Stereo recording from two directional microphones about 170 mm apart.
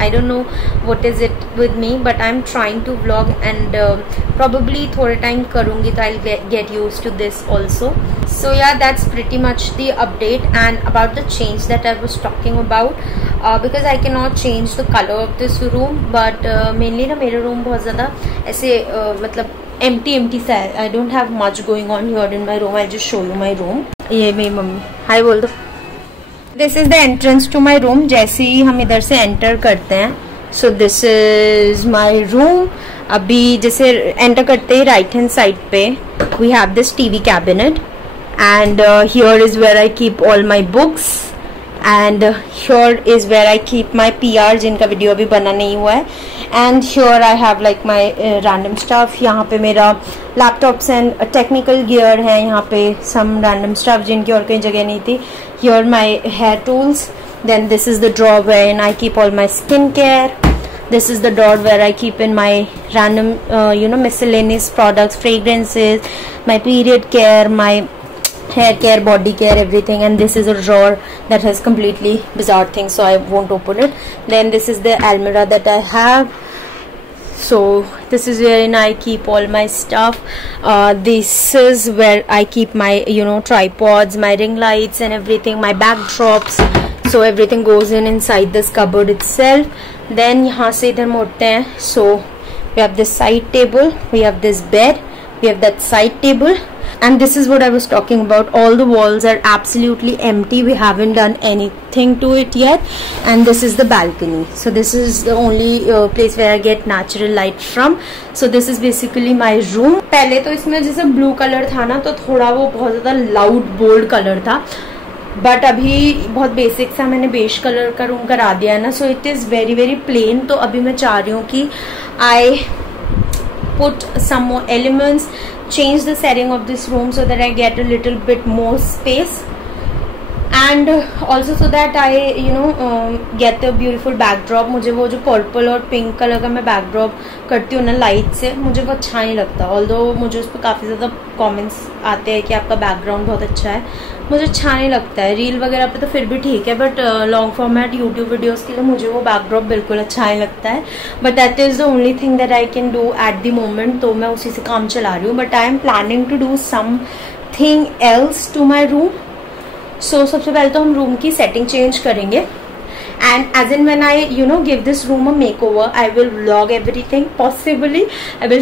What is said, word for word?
I don't know what is it with me, but I'm trying to vlog, and uh, probably thora time karungi to I'll get, get used to this also. So yeah, that's pretty much the update. And about the change that I was talking about, uh, because I cannot change the color of this room, but uh, mainly na mera room bahut zyada aise uh, matlab empty empty सा है. I don't have much going on here in my room. I'll just show you my room. ये मेरी mummy हाय बोल दो. This is the entrance to my room. जैसे ही हम इधर से enter करते हैं, so this is my room. अभी जैसे enter करते ही right hand side पे we have this T V cabinet, and uh, here is where I keep all my books, and uh, here is where I keep my P R जिनका video अभी बना नहीं हुआ है, and here I have like my uh, random stuff. यहाँ पे मेरा laptops and technical gear है, यहाँ पे some random stuff जिनकी और कहीं जगह नहीं थी. Here my hair tools. Then this is the drawer wherein I keep all my skincare. This is the drawer where I keep in my random uh, you know miscellaneous products, fragrances, my period care, my hair care, body care, everything. And this is a drawer that has completely bizarre things, so I won't open it. Then this is the almirah that I have. So this is wherein I keep all my stuff. Uh, this is where I keep my you know tripods, my ring lights and everything, my backdrops. So everything goes in inside this cupboard itself. Then यहाँ से इधर मोड़ते हैं. So we have this side table, we have this bed, we have that side table. And this is what I was talking about. All the walls are absolutely empty. We haven't done anything to it yet. And this is the balcony. So this is the only uh, place where I get natural light from. So this is basically my room. पहले तो इसमें जैसे blue color था ना, तो थोड़ा वो बहुत ज़्यादा loud bold color था. बट अभी बहुत बेसिक सा मैंने बेज कलर का रूम करा दिया है ना. So it is very very plain. तो अभी मैं चाह रही हूँ कि I put some more elements, change the setting of this room so that I get a little bit more space, and also so that I you know um, get a beautiful backdrop. मुझे वो जो purple और pink colour का मैं backdrop करती हूँ ना light से, मुझे वो अच्छा नहीं लगता. ऑल्दो मुझे उस पर काफ़ी ज़्यादा कमेंट्स आते हैं कि आपका बैकग्राउंड बहुत अच्छा है, मुझे अच्छा नहीं लगता है. रील वगैरह पे तो फिर भी ठीक है, but long format YouTube videos के लिए मुझे वो बैकड्रॉप बिल्कुल अच्छा नहीं लगता है. But that is the only thing that I can do at the moment. तो मैं उसी से काम चला रही हूँ. But I am planning to do something else to my room. सो सबसे पहले तो हम रूम की सेटिंग चेंज करेंगे, and as in when I you know give this room a makeover, I will vlog everything. Possibly I will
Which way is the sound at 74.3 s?
10° right (ahead or behind).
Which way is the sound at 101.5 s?
30° right (ahead or behind).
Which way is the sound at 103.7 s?
15° right (ahead or behind).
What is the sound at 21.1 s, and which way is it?
A woman's voice, centre (ahead or behind).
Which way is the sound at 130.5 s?
5° left (ahead or behind).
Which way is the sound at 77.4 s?
10° right (ahead or behind).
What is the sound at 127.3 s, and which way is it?
Speech, centre (ahead or behind).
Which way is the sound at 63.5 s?
10° right (ahead or behind).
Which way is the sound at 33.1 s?
5° left (ahead or behind).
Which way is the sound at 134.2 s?
5° left (ahead or behind).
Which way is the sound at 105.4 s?
25° right (ahead or behind).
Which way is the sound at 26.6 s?
15° right (ahead or behind).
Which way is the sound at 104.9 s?
25° right (ahead or behind).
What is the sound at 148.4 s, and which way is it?
A woman's voice, centre (ahead or behind).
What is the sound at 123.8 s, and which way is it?
A woman's voice, centre (ahead or behind).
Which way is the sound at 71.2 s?
15° right (ahead or behind).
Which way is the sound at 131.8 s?
5° left (ahead or behind).